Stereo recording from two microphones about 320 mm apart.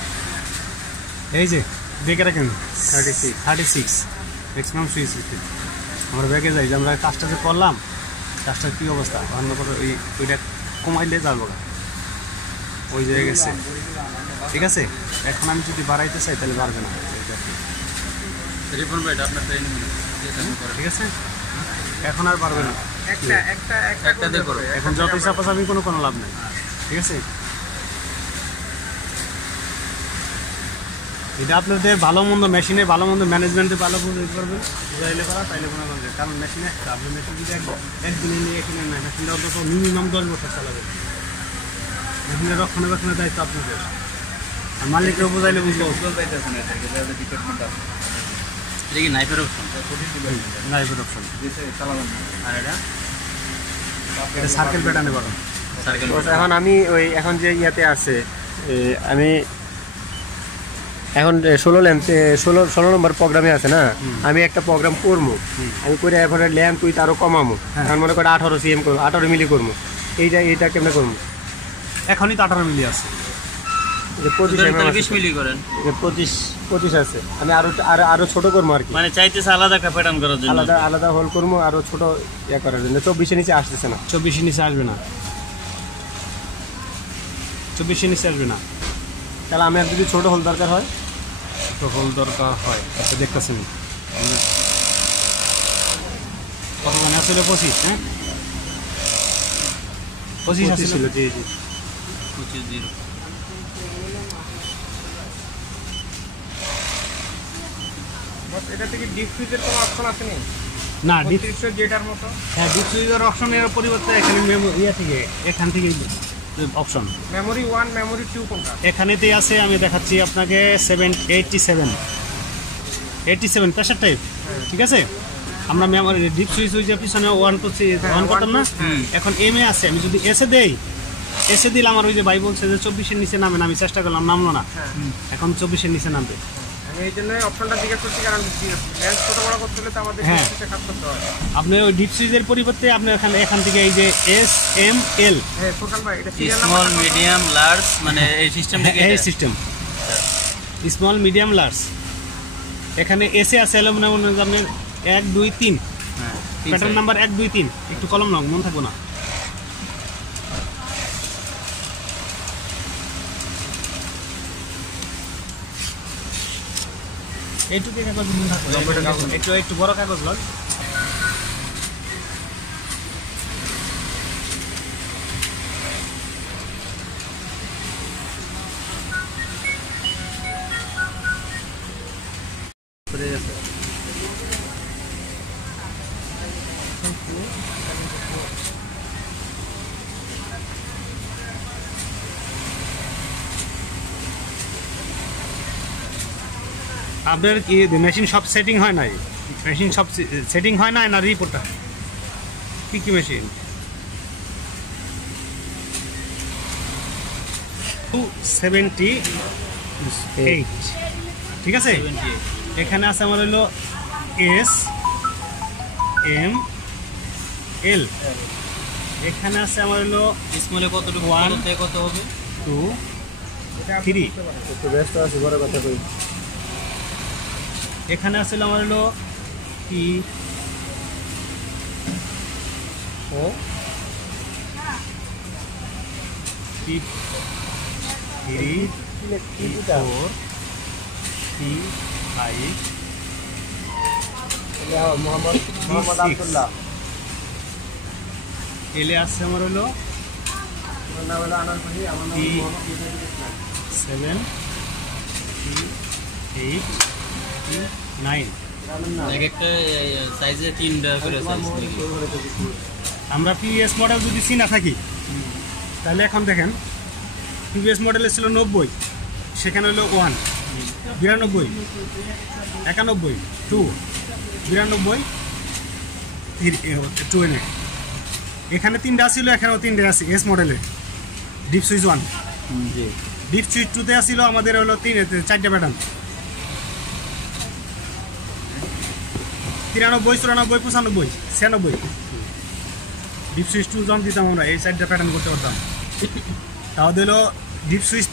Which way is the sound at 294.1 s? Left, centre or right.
Left.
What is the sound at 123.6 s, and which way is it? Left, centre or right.
Speech, centre.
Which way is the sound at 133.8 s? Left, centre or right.
Centre.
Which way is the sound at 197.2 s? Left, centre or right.
Left.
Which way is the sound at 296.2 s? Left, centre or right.
Left.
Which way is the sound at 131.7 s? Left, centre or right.
Centre.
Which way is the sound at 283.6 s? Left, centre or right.
Left.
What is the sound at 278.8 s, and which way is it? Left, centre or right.
Speech, left.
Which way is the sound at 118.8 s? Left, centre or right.
Left.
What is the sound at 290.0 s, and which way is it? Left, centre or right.
Speech, left.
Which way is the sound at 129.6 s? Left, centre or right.
Centre.